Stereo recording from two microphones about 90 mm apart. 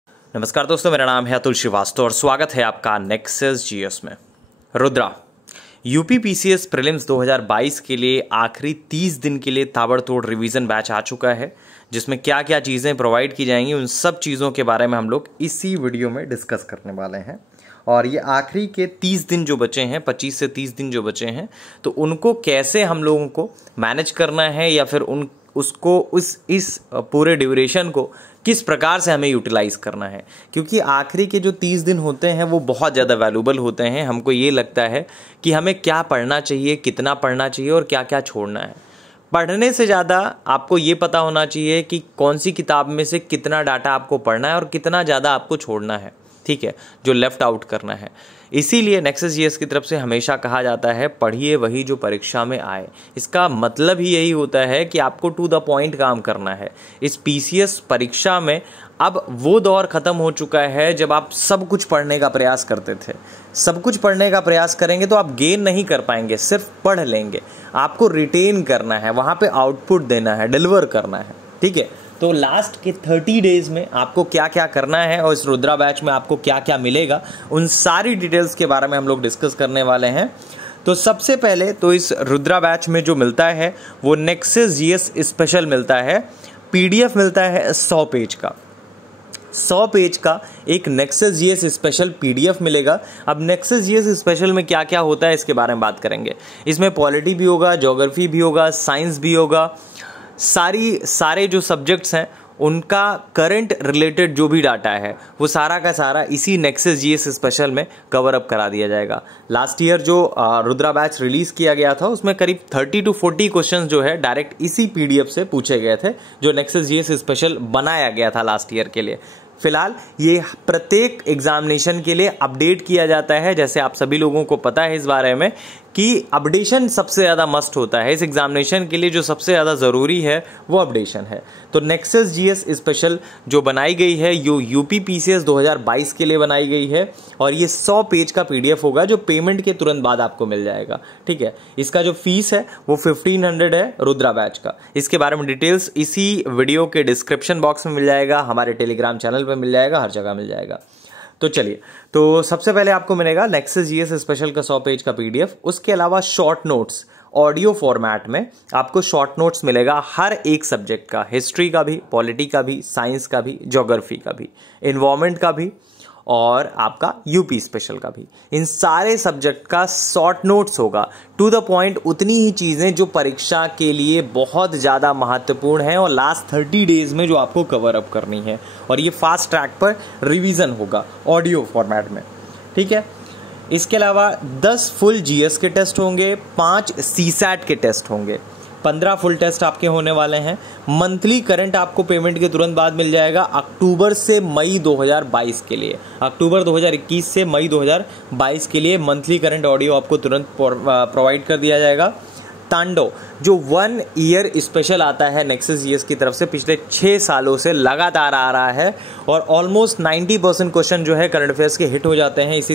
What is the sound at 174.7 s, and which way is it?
Speech, 35° right (ahead or behind).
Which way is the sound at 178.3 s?
90° right.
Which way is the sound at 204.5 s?
75° right (ahead or behind).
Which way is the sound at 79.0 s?
65° right (ahead or behind).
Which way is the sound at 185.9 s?
70° right (ahead or behind).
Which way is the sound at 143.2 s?
60° right (ahead or behind).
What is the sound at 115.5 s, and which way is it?
Speech, 70° right (ahead or behind).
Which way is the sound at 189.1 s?
90° right.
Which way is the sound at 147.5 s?
20° right (ahead or behind).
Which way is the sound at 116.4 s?
65° right (ahead or behind).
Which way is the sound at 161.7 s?
35° right (ahead or behind).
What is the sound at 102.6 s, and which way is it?
Speech, 25° right (ahead or behind).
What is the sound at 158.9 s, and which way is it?
Speech, 50° right (ahead or behind).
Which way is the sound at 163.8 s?
25° right (ahead or behind).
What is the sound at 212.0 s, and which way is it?
A man's voice, 80° right.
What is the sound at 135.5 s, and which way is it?
Speech, 45° right (ahead or behind).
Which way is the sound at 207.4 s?
35° right (ahead or behind).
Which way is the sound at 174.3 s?
65° right (ahead or behind).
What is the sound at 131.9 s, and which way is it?
Speech, 45° right (ahead or behind).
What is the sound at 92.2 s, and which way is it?
Speech, 45° right (ahead or behind).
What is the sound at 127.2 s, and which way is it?
Speech, 20° right (ahead or behind).